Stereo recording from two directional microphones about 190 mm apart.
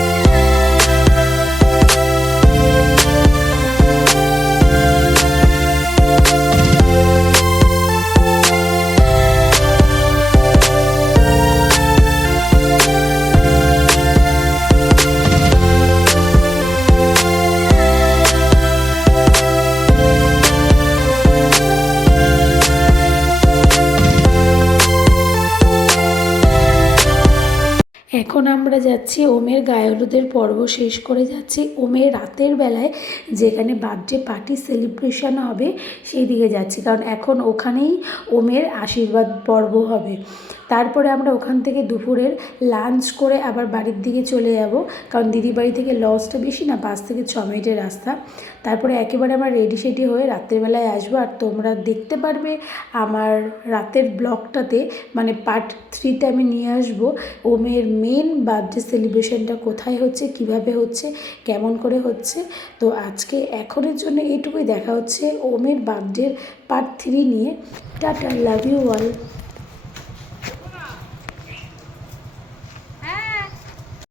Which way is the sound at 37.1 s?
15° left (ahead or behind).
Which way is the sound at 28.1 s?
40° left (ahead or behind).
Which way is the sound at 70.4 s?
55° left (ahead or behind).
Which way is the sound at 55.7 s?
15° left (ahead or behind).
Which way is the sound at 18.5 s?
Centre (ahead or behind).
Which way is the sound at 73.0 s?
10° left (ahead or behind).